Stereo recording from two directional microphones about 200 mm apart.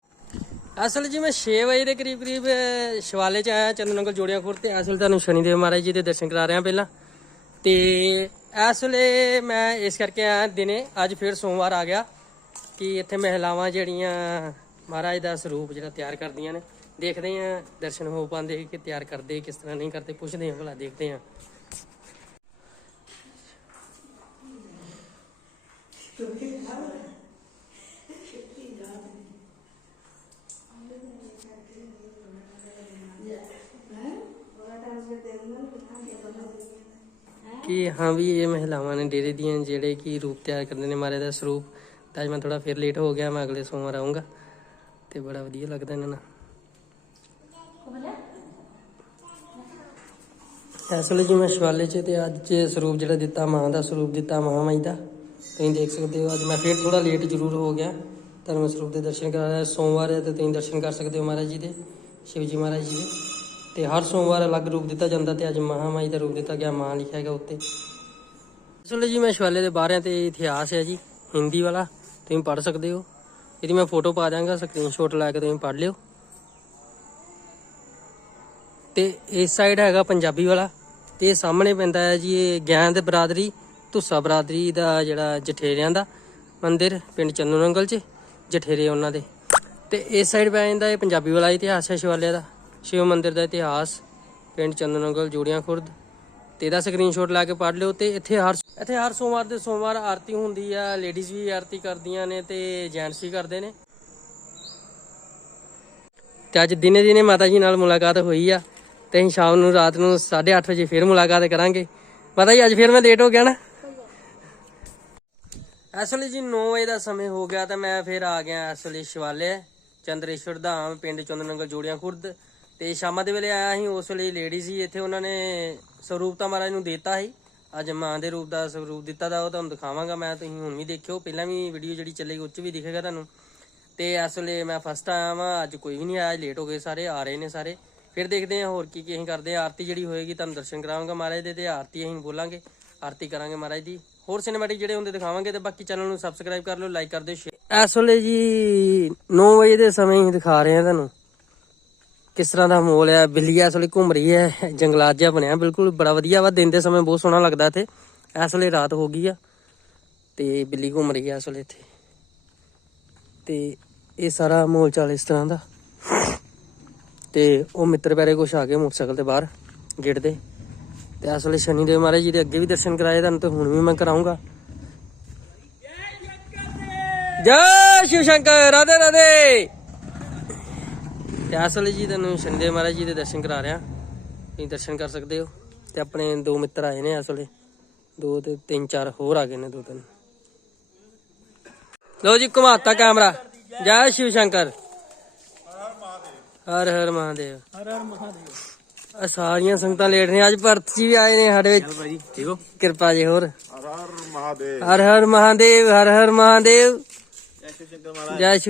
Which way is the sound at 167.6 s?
Centre (ahead or behind).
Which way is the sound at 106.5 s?
Centre (ahead or behind).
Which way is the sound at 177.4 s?
5° left (ahead or behind).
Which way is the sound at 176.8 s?
5° right (ahead or behind).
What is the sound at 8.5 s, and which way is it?
A man's voice, centre (ahead or behind).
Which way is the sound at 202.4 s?
10° left (ahead or behind).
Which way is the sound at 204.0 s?
5° right (ahead or behind).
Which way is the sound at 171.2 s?
20° left (ahead or behind).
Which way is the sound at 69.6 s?
5° left (ahead or behind).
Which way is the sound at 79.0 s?
5° right (ahead or behind).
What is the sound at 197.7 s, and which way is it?
Speech, 10° right (ahead or behind).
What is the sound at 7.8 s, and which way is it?
Speech, 45° right (ahead or behind).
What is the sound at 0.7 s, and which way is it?
A man's voice, centre (ahead or behind).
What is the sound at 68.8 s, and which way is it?
A man's voice, 5° left (ahead or behind).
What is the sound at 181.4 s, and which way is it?
Speech, 5° left (ahead or behind).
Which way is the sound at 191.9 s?
5° left (ahead or behind).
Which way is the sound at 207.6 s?
Centre (ahead or behind).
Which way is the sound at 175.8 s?
60° left (ahead or behind).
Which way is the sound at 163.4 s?
10° left (ahead or behind).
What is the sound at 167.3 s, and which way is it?
Speech, 15° left (ahead or behind).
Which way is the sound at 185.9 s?
10° left (ahead or behind).